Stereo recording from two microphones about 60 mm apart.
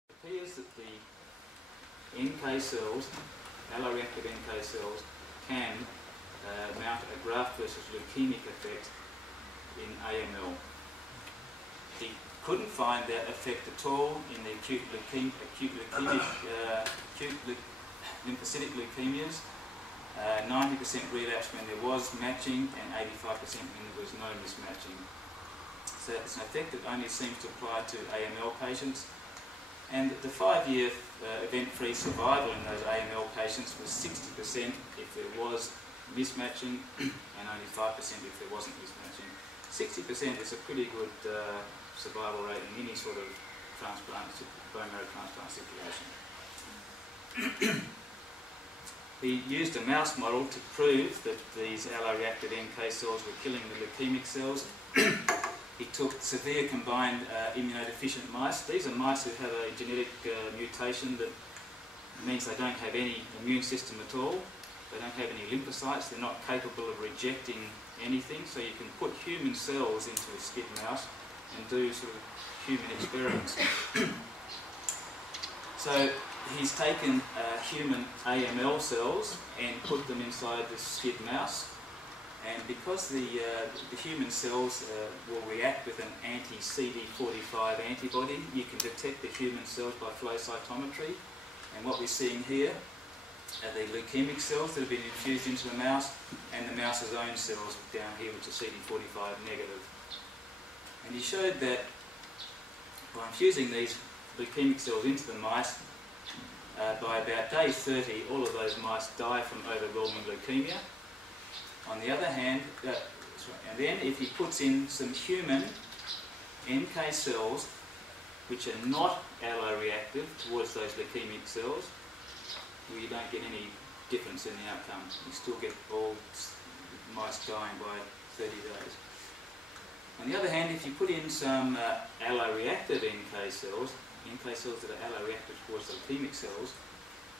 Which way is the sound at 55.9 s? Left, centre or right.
Centre.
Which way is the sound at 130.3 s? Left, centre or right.
Centre.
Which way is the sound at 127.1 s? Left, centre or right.
Centre.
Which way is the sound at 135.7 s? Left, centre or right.
Centre.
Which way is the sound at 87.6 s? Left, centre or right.
Centre.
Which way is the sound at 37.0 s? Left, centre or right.
Centre.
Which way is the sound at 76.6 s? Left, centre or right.
Centre.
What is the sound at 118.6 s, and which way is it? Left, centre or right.
Speech, centre.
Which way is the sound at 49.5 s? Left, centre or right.
Centre.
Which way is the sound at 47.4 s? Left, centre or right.
Centre.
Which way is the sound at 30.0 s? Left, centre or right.
Centre.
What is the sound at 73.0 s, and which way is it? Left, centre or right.
Speech, centre.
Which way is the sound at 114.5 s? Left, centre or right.
Centre.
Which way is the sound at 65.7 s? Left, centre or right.
Centre.